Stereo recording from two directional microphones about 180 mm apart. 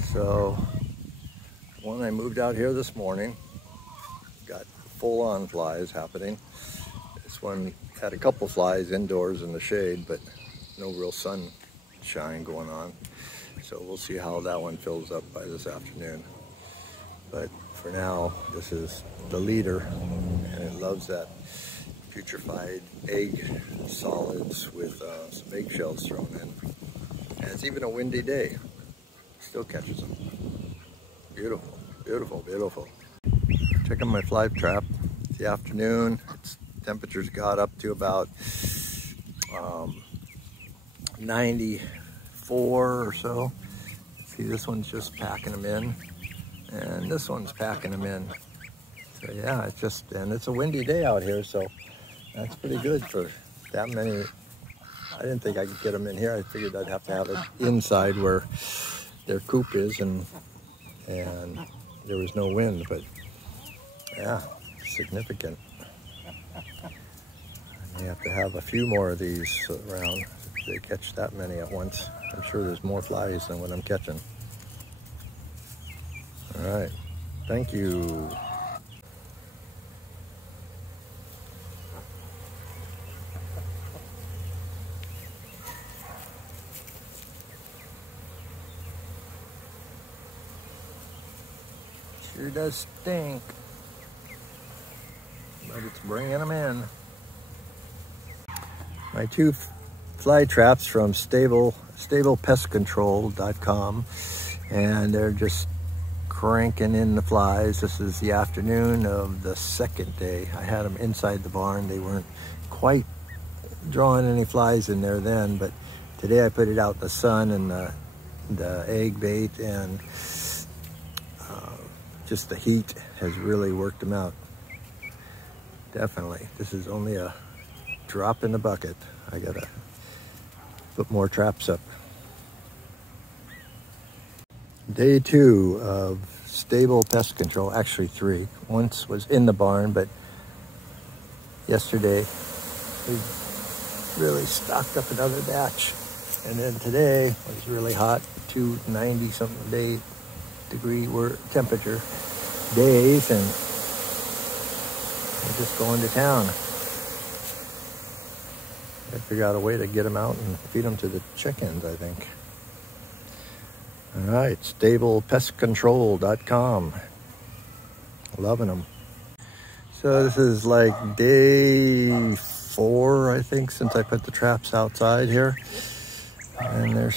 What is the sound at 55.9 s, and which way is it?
Speech, 15° right (ahead or behind).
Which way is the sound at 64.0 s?
20° right (ahead or behind).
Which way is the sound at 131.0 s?
25° right (ahead or behind).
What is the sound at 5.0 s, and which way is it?
Speech, 15° right (ahead or behind).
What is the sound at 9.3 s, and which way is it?
Speech, 15° right (ahead or behind).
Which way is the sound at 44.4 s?
15° right (ahead or behind).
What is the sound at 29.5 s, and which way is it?
Speech, 15° right (ahead or behind).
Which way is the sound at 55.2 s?
20° right (ahead or behind).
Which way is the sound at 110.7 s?
10° right (ahead or behind).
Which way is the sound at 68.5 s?
20° right (ahead or behind).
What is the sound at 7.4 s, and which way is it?
Speech, 15° right (ahead or behind).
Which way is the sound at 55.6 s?
30° right (ahead or behind).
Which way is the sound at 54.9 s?
30° right (ahead or behind).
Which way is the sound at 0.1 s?
15° right (ahead or behind).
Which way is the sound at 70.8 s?
15° right (ahead or behind).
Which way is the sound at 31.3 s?
15° right (ahead or behind).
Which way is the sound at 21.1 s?
15° right (ahead or behind).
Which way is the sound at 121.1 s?
15° right (ahead or behind).